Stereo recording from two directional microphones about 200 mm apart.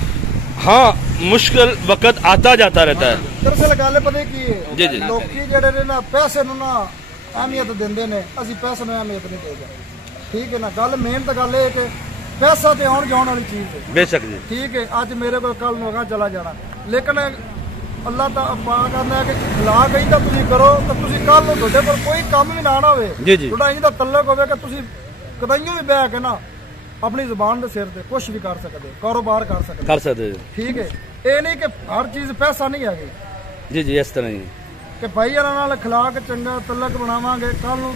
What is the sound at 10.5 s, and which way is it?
A man's voice, 25° right (ahead or behind).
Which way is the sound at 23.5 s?
10° right (ahead or behind).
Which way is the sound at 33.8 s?
Centre (ahead or behind).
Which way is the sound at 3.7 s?
35° right (ahead or behind).